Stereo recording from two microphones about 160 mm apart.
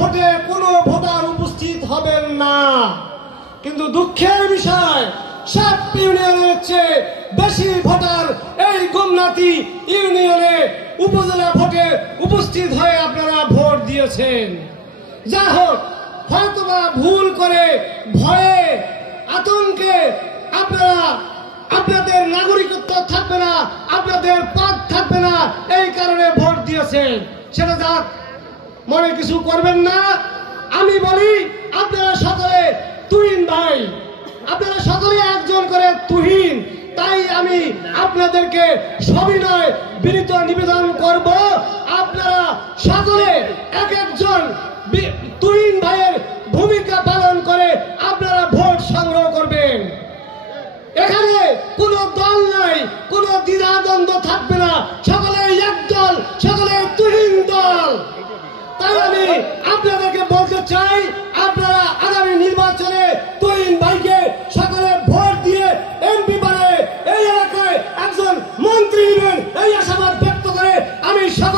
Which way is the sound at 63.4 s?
40° right (ahead or behind).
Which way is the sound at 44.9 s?
65° right (ahead or behind).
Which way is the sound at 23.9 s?
85° right.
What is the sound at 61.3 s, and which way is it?
Music, 65° right (ahead or behind).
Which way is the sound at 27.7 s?
70° right (ahead or behind).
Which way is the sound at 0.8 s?
40° right (ahead or behind).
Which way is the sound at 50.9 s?
70° right (ahead or behind).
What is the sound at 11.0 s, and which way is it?
A man's voice, 65° right (ahead or behind).